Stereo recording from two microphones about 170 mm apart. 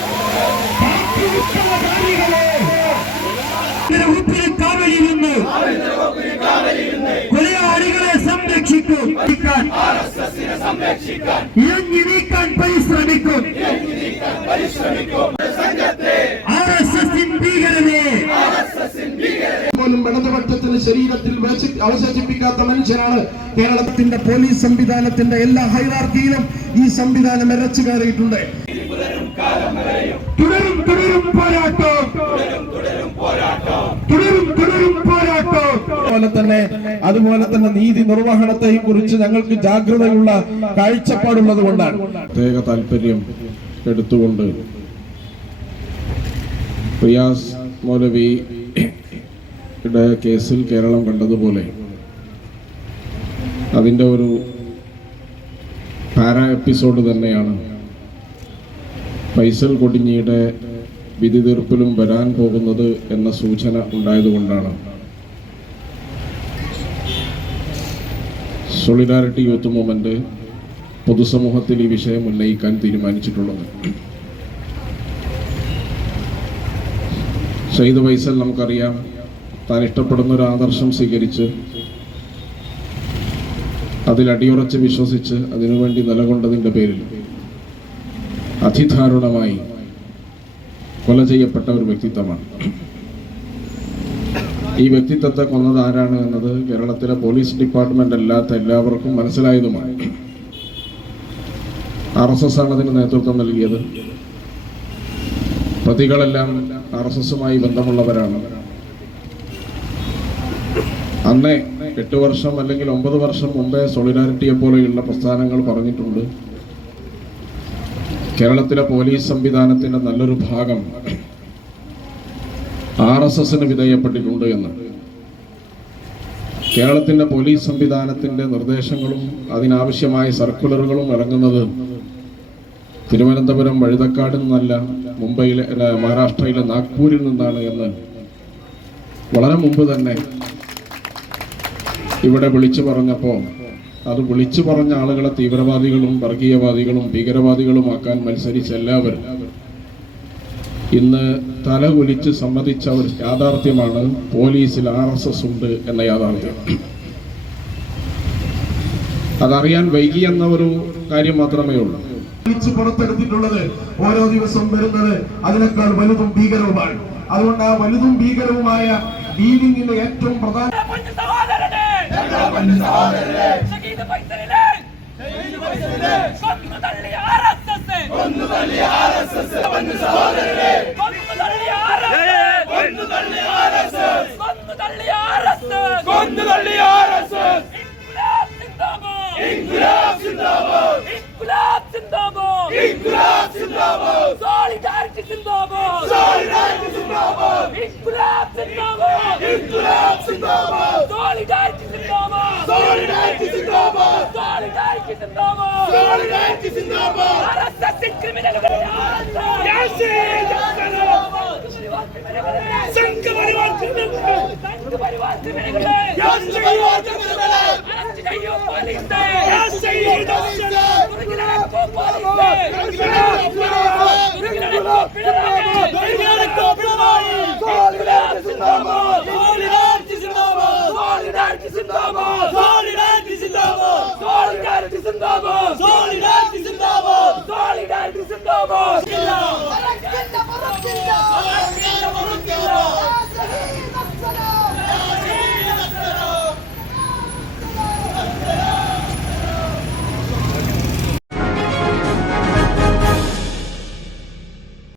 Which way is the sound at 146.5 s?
45° right (ahead or behind).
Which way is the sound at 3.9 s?
35° left (ahead or behind).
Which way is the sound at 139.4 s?
40° right (ahead or behind).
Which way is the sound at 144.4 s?
45° right (ahead or behind).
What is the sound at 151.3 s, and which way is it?
A man's voice, 15° right (ahead or behind).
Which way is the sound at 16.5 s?
30° left (ahead or behind).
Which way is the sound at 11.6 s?
30° left (ahead or behind).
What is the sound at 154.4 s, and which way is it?
A man's voice, 45° right (ahead or behind).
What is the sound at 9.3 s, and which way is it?
Battle cry, 25° left (ahead or behind).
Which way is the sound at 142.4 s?
45° right (ahead or behind).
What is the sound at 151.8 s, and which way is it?
A man's voice, 45° right (ahead or behind).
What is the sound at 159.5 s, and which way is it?
A man's voice, 45° right (ahead or behind).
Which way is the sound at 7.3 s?
35° left (ahead or behind).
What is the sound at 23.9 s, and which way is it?
A man's voice, 65° right (ahead or behind).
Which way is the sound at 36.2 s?
90° right.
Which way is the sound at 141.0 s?
30° right (ahead or behind).